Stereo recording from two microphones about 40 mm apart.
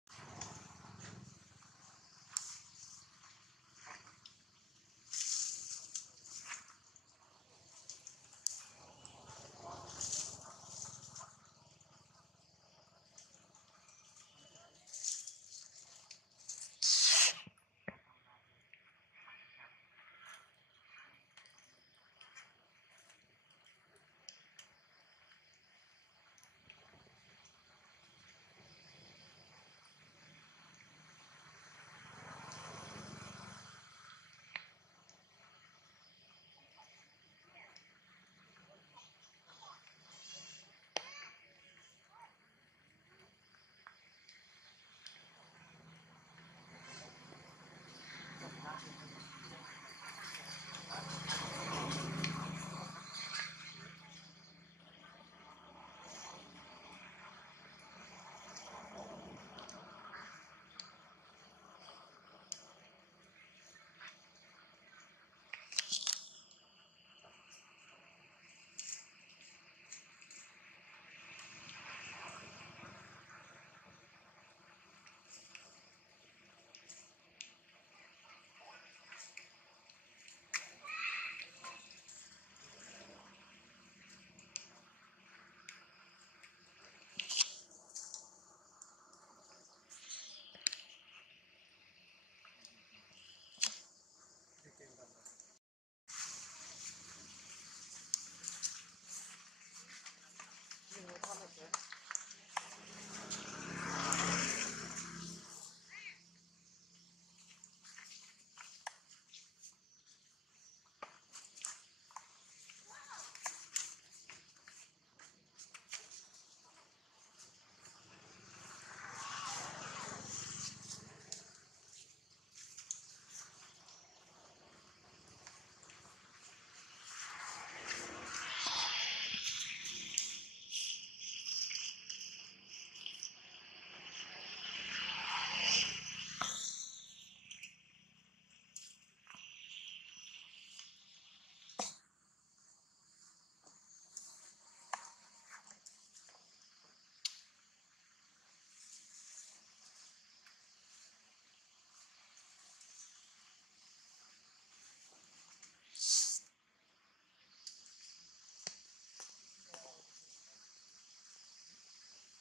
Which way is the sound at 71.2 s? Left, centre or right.
Left.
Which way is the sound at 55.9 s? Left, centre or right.
Left.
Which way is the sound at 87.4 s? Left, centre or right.
Centre.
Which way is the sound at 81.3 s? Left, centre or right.
Left.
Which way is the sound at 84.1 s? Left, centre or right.
Left.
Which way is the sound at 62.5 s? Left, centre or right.
Left.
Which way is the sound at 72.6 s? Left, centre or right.
Left.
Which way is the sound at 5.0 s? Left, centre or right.
Centre.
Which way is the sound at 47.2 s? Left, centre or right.
Right.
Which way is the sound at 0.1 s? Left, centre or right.
Centre.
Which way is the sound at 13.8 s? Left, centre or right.
Centre.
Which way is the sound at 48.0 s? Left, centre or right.
Left.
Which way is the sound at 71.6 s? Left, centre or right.
Left.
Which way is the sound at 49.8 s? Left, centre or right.
Left.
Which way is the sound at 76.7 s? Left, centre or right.
Left.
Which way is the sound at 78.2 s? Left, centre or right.
Centre.